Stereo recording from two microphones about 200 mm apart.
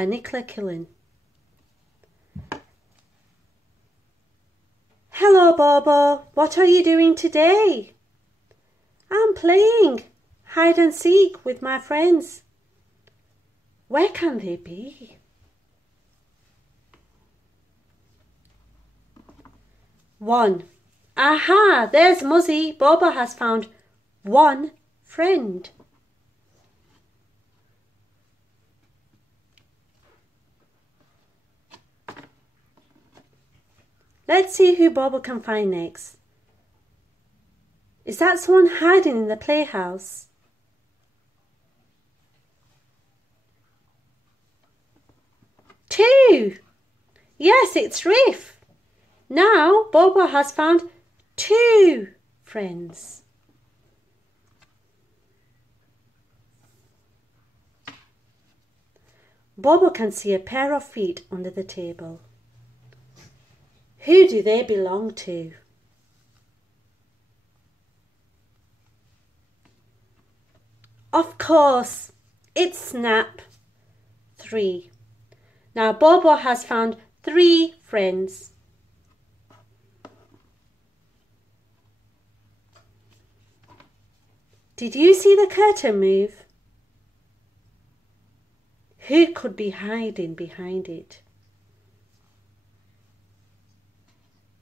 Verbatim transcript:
Nicola Killen. Hello, Bobo. What are you doing today? I'm playing hide and seek with my friends. Where can they be? One. Aha, there's Muzzy. Bobo has found one friend. Let's see who Bobo can find next. Is that someone hiding in the playhouse? Two. Yes, it's Riff. Now Bobo has found two friends. Bobo can see a pair of feet under the table. Who do they belong to? Of course, it's Snap. Three. Now Bobo has found three friends. Did you see the curtain move? Who could be hiding behind it?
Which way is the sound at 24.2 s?
10° right (ahead or behind).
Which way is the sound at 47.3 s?
5° right (ahead or behind).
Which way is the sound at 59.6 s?
15° right (ahead or behind).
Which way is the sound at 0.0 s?
10° right (ahead or behind).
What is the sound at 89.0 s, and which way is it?
A woman's voice, 10° right (ahead or behind).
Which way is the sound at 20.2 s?
10° right (ahead or behind).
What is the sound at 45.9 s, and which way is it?
Speech, 5° right (ahead or behind).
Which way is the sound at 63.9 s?
15° right (ahead or behind).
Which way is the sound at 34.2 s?
10° right (ahead or behind).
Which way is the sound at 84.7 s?
15° right (ahead or behind).